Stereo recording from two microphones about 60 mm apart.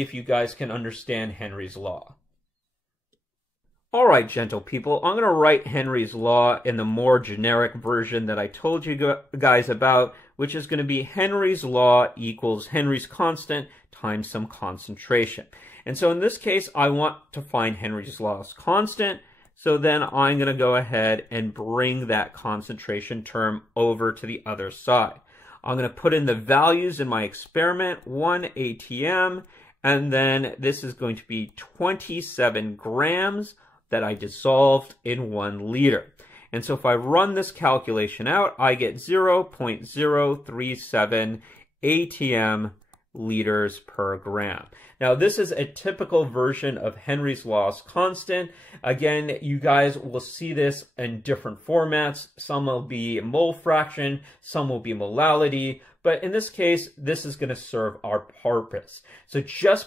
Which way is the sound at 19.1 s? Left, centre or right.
Left.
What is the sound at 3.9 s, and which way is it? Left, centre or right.
Speech, left.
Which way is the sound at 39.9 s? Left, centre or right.
Left.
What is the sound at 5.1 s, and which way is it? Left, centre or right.
Speech, left.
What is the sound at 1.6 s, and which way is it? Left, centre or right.
Speech, centre.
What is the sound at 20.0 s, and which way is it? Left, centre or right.
Speech, left.